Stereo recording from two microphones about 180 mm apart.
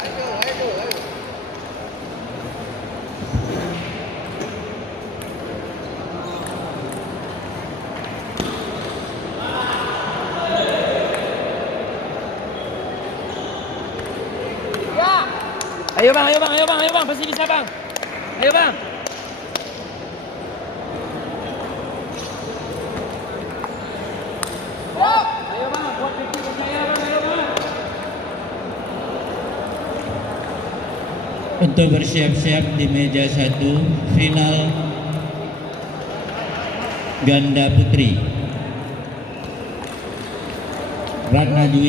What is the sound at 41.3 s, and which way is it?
A man's voice, 45° right (ahead or behind).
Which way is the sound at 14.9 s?
25° left (ahead or behind).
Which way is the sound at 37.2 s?
45° right (ahead or behind).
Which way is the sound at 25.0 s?
25° left (ahead or behind).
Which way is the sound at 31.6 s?
45° right (ahead or behind).